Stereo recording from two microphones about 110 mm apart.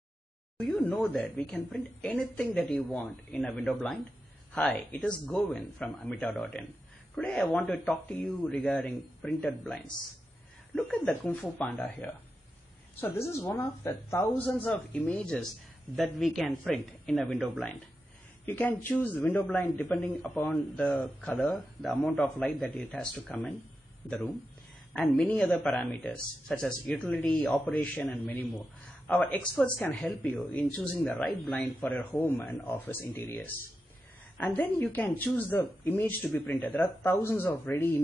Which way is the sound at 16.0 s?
Centre (ahead or behind).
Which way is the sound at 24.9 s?
5° left (ahead or behind).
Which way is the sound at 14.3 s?
15° left (ahead or behind).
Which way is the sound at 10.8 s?
10° left (ahead or behind).